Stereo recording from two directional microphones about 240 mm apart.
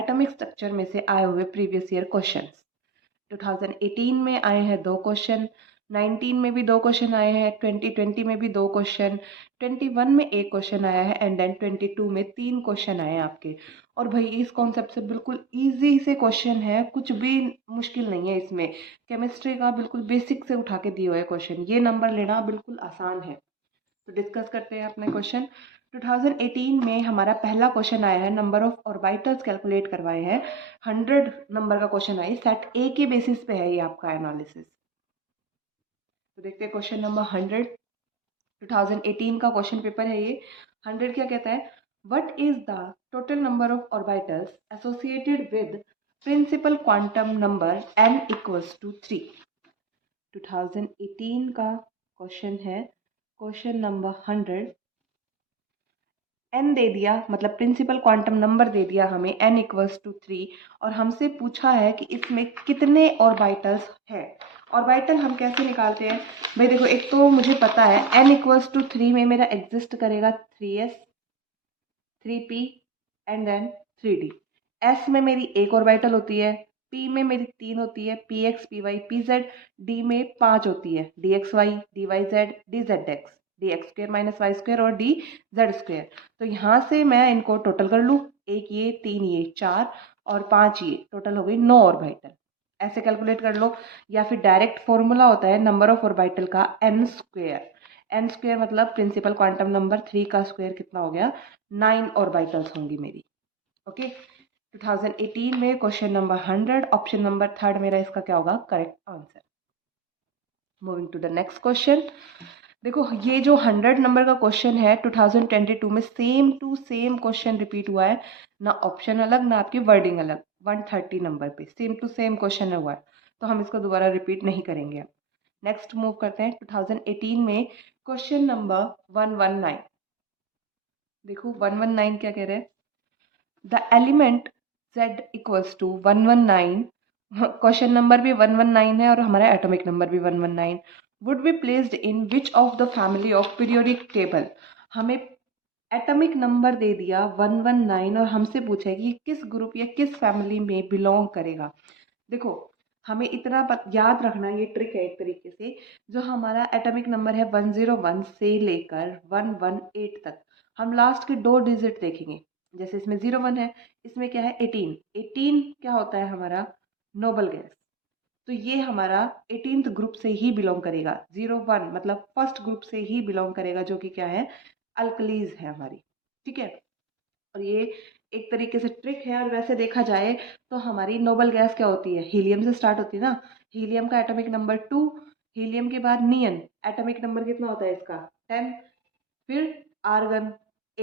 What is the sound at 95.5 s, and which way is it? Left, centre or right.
Speech, right.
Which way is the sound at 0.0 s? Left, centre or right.
Right.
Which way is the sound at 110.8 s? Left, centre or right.
Right.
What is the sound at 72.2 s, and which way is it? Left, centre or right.
Speech, right.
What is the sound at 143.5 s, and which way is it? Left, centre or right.
A woman's voice, right.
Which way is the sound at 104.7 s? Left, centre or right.
Right.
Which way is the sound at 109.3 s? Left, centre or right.
Right.